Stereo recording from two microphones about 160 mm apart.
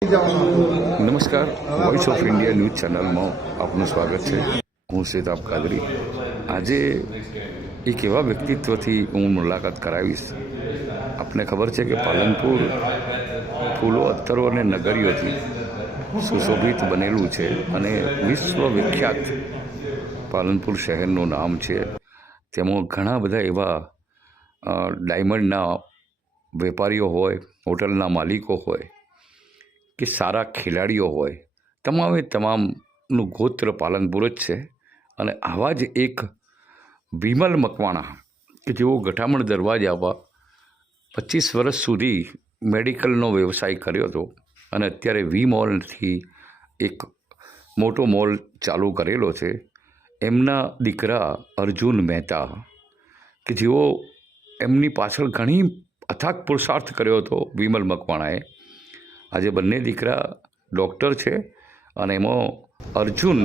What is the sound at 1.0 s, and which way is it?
A man's voice, 25° right (ahead or behind).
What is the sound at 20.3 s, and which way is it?
A man's voice, 15° right (ahead or behind).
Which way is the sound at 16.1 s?
20° right (ahead or behind).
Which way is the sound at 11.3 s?
15° right (ahead or behind).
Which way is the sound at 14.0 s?
15° right (ahead or behind).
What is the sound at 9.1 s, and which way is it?
Speech, 5° right (ahead or behind).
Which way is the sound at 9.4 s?
15° right (ahead or behind).